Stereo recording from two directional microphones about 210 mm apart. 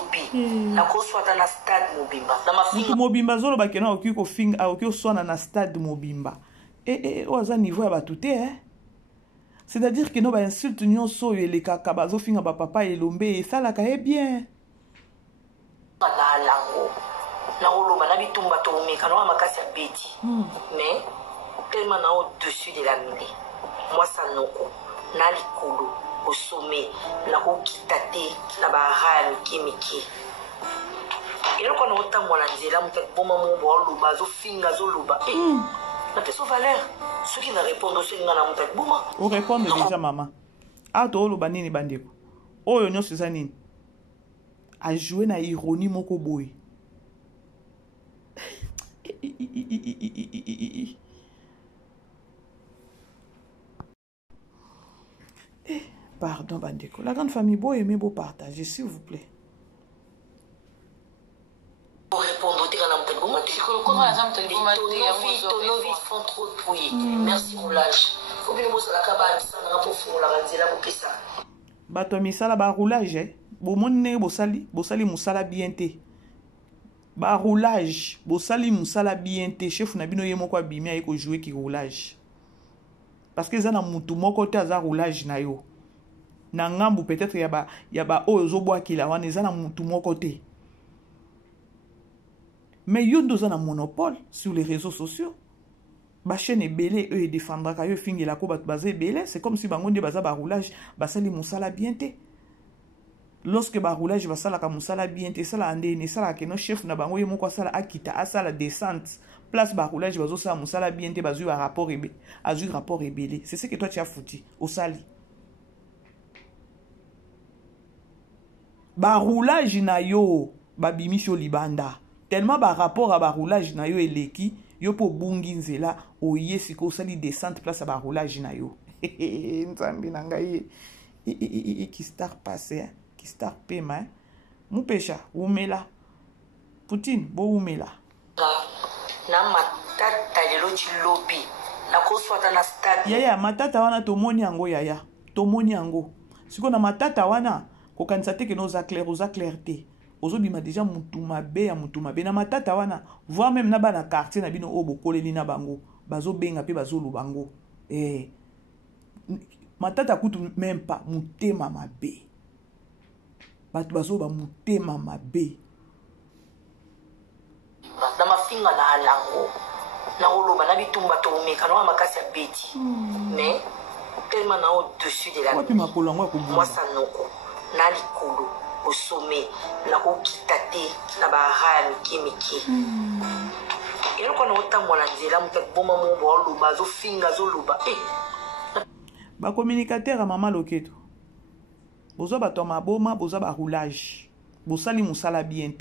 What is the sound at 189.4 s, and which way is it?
Speech, 10° right (ahead or behind).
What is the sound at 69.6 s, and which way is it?
Music, 45° right (ahead or behind).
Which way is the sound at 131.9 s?
10° right (ahead or behind).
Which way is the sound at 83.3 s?
5° right (ahead or behind).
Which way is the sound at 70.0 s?
40° right (ahead or behind).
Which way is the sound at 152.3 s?
10° right (ahead or behind).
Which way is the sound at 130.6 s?
10° right (ahead or behind).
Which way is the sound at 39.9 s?
10° right (ahead or behind).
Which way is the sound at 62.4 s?
45° right (ahead or behind).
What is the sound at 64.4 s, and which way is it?
Speech, 45° right (ahead or behind).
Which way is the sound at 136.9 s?
10° right (ahead or behind).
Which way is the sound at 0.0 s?
35° right (ahead or behind).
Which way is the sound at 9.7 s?
5° right (ahead or behind).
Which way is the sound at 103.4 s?
10° right (ahead or behind).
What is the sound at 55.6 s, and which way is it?
A woman's voice, 10° right (ahead or behind).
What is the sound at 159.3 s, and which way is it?
A man's voice, 10° right (ahead or behind).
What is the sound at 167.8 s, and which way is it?
Speech, 35° right (ahead or behind).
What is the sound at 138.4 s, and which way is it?
Speech, 40° right (ahead or behind).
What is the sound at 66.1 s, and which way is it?
Speech, 45° right (ahead or behind).